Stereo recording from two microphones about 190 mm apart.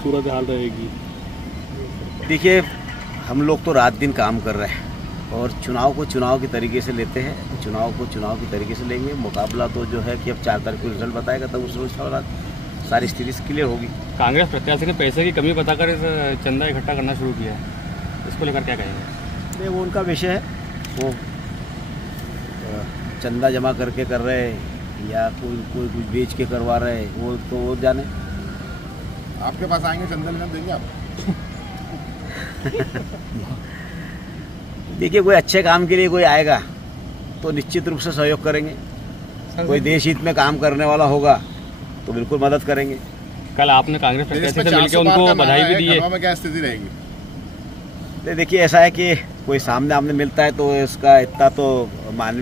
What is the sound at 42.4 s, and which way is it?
Speech, 5° right (ahead or behind).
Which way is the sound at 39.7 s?
10° right (ahead or behind).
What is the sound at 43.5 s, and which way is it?
Speech, 40° left (ahead or behind).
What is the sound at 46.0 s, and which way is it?
Speech, 60° right (ahead or behind).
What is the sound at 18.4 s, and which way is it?
Speech, 45° left (ahead or behind).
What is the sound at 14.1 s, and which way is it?
Speech, 35° left (ahead or behind).